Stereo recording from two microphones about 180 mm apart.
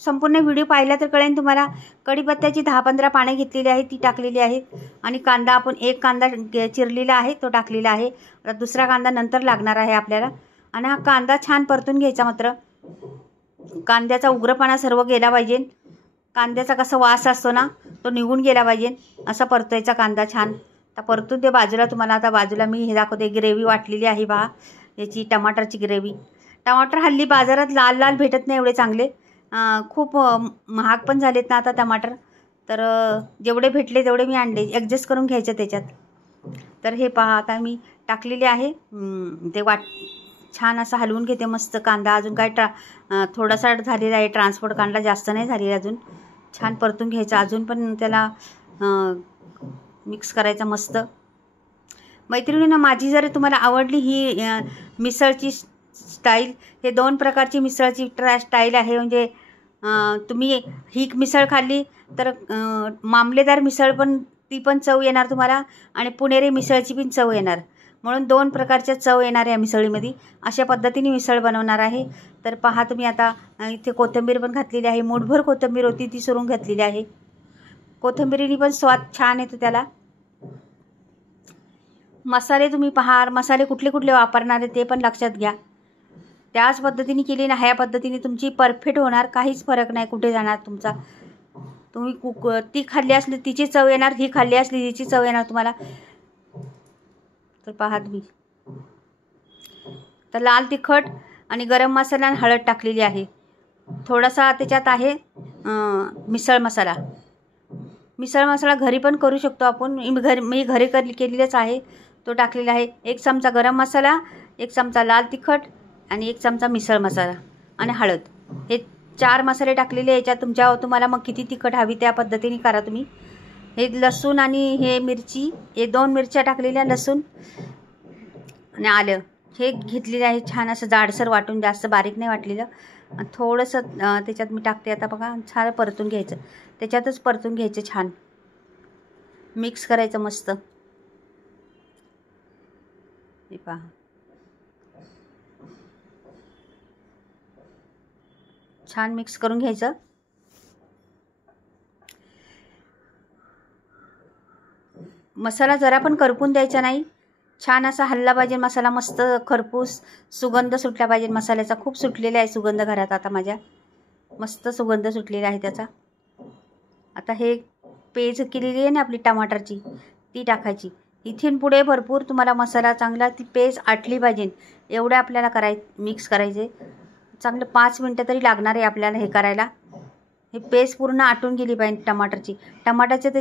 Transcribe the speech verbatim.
संपूर्ण व्हिडिओ पाहिला तर कळेल तुम्हाला। कढीपत्त्याची दहा पंधरा पाने घेतलेली आहेत, ती टाकलेली आहेत आणि कांदा आपण एक कांदा चिरलेला आहे तो टाकलेला आहे। आता दुसरा कांदा नंतर लागणार आहे आपल्याला आणि हा कांदा छान परतून घ्यायचा। मात्र कांद्याचा उग्रपणा सर्व गेला पाहिजे, कांद्याचा कसा वास असतो ना तो निघून गेला पाहिजे, असा परतायचा कांदा छान। आता परतून ते बाजूला तुम्हाला आता बाजूला मी हे दाखवते, ग्रेव्ही वाटलेली आहे पहा याची, टमाटरची ग्रेव्ही। टमाटर हल्ली बाजारात लाल लाल भेटत नाही एवढे चांगले, खूप महाग पण झालेत ना आता टमाटर, तर जेवढे भेटले तेवढे मी आणले, ॲडजस्ट करून घ्यायचं त्याच्यात। तर हे पहा आता मी टाकलेले आहे ते, वाट छान असं हलवून घेते मस्त कांदा। अजून काय ट्रा थोडासा झालेला आहे ट्रान्सपोर्ट, कांदा जास्त नाही झालेला अजून, छान परतून घ्यायचा अजून पण त्याला मिक्स करायचा मस्त। मैत्रिणींनो, माझी जर तुम्हाला आवडली ही मिसळची स्टाईल, हे दोन प्रकारची मिसळची ट्रा स्टाईल आहे, म्हणजे तुम्ही ही मिसळ खाल्ली तर मामलेदार मिसळ पण ती पण चव येणार तुम्हाला आणि पुणेरी मिसळची पण चव येणार, म्हणून दोन प्रकारच्या चव येणार या मिसळीमध्ये। अशा पद्धतीने मिसळ बनवणार आहे। तर पहा तुम्ही आता इथे कोथिंबीर पण घातलेली आहे, मूठभर कोथिंबीर होती ती सोलून घातलेली आहे। कोथिंबीरीने पण स्वाद छान येतो त्याला। मसाले तुम्ही पहा, मसाले कुठले कुठले वापरणार आहे ते पण लक्षात घ्या, त्याच पद्धतीने केली ना ह्या पद्धतीने तुमची परफेक्ट होणार, काहीच फरक नाही कुठे जाणार तुमचा। तुम्ही कुक ती खाल्ली असली तिची चव येणार, ही खाल्ली असली तिची चव येणार तुम्हाला। तर पहा तुम्ही तर लाल तिखट आणि गरम मसाला आणि हळद टाकलेली आहे, थोडासा त्याच्यात आहे मिसळ मसाला। मिसळ मसाला घरी पण करू शकतो आपण, मी घरी मी घरी कर केलेलाच आहे तो टाकलेला आहे। एक चमचा गरम मसाला, एक चमचा लाल तिखट आणि एक चमचा मिसळ मसाला आणि हळद, हे चार मसाले टाकलेले याच्यात। तुमच्या तुम्हाला मग किती तिखट हवी त्या पद्धतीने करा तुम्ही। हे लसूण आणि हे मिरची, हे दोन मिरच्या टाकलेल्या, लसूण आणि आलं हे घेतलेलं आहे, छान असं जाडसर वाटून, जास्त बारीक नाही वाटलेलं। थोडंसं त्याच्यात मी टाकते आता बघा, छान परतून घ्यायचं, त्याच्यातच परतून घ्यायचं, छान मिक्स करायचं मस्त। हे पहा छान मिक्स करून घ्यायचं। मसाला जरा पण करपून द्यायचा नाही, छान असा हलला पाहिजे मसाला, मस्त खरपूस सुगंध सुटला पाहिजे मसाल्याचा। खूप सुटलेला आहे सुगंध घरात आता माझ्या, मस्त सुगंध सुटलेला आहे त्याचा। आता हे पेज केलेली आहे ना आपली टमाटरची ती टाकायची, इथून पुढे भरपूर तुम्हाला मसाला चांगला ती पेज आटली पाहिजे एवढं आपल्याला कराय मिक्स करायचे। चांगलं पाच मिनटं तरी लागणार आहे आपल्याला हे करायला, हे पेस्ट पूर्ण आटून गेली पाहिजे टमाटरची। टमाटरचे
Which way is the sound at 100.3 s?
5° left (ahead or behind).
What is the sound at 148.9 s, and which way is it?
A woman's voice, centre (ahead or behind).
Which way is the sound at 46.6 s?
10° left (ahead or behind).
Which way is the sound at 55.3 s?
35° left (ahead or behind).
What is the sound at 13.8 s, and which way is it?
A woman's voice, 10° left (ahead or behind).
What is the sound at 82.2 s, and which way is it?
A woman's voice, 10° left (ahead or behind).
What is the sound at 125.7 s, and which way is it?
A woman's voice, 5° left (ahead or behind).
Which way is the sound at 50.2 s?
10° left (ahead or behind).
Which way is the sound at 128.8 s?
Centre (ahead or behind).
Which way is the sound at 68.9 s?
10° left (ahead or behind).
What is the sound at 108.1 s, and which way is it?
A woman's voice, 5° left (ahead or behind).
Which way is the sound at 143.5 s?
Centre (ahead or behind).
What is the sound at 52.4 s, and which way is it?
Speech, 10° left (ahead or behind).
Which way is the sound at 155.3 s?
5° left (ahead or behind).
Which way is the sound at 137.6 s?
5° left (ahead or behind).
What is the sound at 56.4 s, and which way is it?
Speech, 10° left (ahead or behind).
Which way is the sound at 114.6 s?
5° left (ahead or behind).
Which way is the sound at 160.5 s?
Centre (ahead or behind).